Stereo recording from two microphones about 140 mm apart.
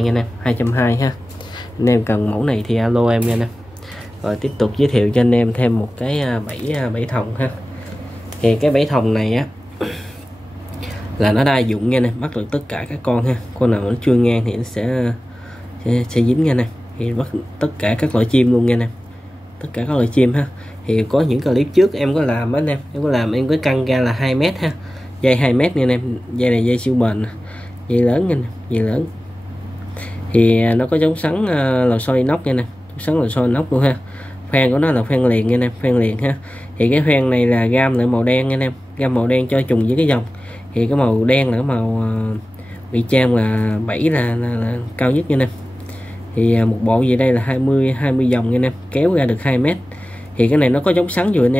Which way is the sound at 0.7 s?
20° left (ahead or behind).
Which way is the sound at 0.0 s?
5° left (ahead or behind).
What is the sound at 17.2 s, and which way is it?
Speech, 5° left (ahead or behind).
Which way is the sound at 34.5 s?
10° left (ahead or behind).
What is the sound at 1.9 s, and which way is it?
Speech, 15° left (ahead or behind).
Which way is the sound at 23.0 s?
Centre (ahead or behind).